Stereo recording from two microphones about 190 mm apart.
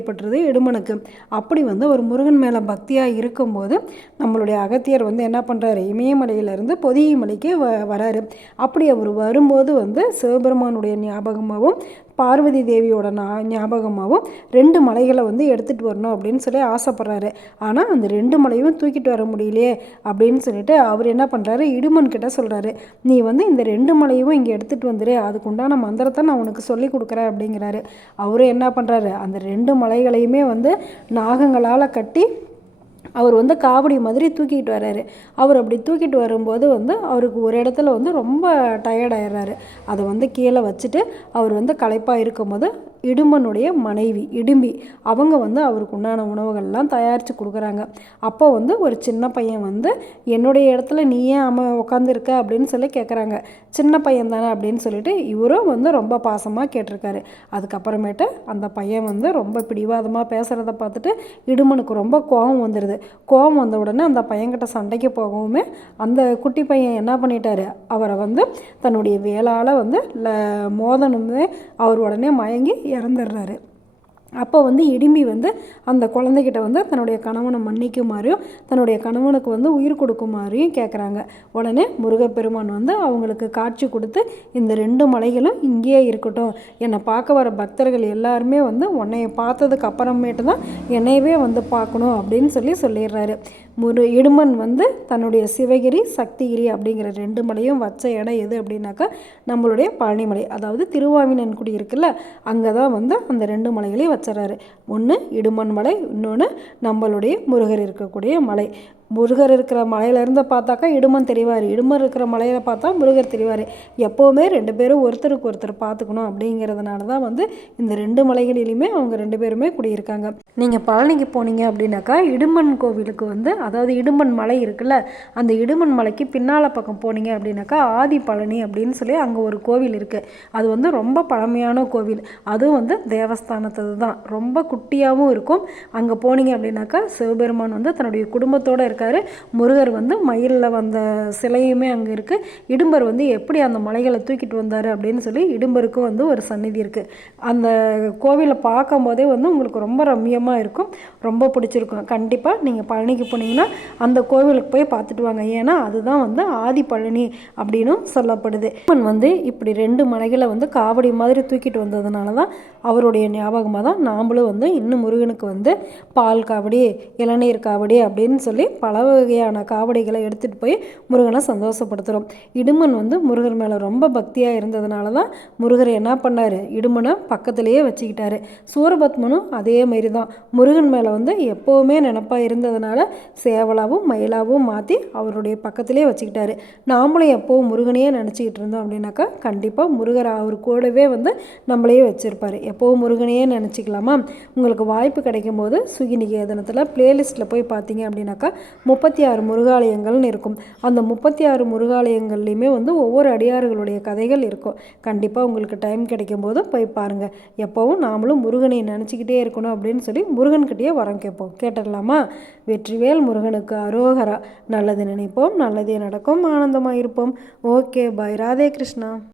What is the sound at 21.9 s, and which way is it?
A woman's voice, 5° left (ahead or behind).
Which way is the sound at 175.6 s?
5° left (ahead or behind).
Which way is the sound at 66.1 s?
10° left (ahead or behind).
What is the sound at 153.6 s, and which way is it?
A woman's voice, 5° right (ahead or behind).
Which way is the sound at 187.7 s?
5° left (ahead or behind).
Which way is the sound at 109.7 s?
Centre (ahead or behind).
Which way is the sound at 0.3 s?
Centre (ahead or behind).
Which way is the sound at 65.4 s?
15° left (ahead or behind).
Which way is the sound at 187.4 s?
20° left (ahead or behind).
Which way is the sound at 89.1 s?
Centre (ahead or behind).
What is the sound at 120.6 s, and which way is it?
A woman's voice, 20° right (ahead or behind).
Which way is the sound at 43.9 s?
5° left (ahead or behind).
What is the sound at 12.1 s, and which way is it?
A woman's voice, 5° left (ahead or behind).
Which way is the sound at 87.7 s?
Centre (ahead or behind).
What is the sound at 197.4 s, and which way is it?
A woman's voice, centre (ahead or behind).